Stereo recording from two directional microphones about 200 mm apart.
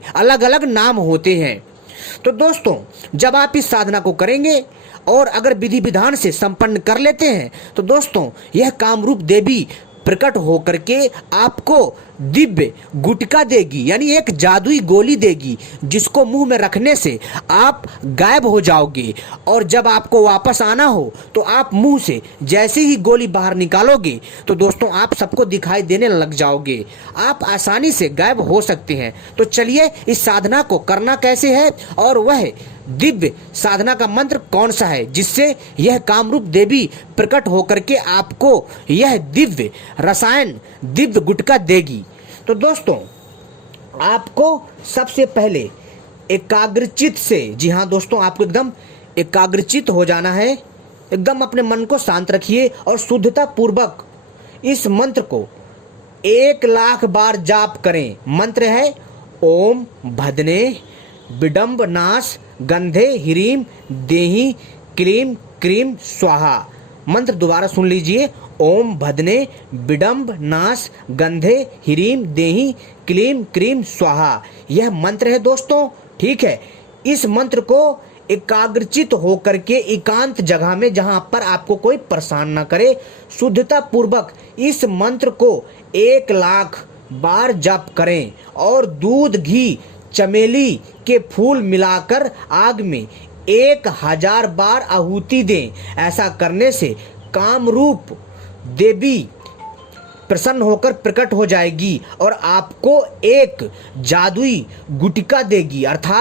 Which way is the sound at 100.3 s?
50° right (ahead or behind).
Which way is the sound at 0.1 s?
50° right (ahead or behind).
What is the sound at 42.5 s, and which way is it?
Speech, 45° right (ahead or behind).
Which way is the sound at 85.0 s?
45° right (ahead or behind).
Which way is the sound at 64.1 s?
50° right (ahead or behind).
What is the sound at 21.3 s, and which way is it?
Speech, 50° right (ahead or behind).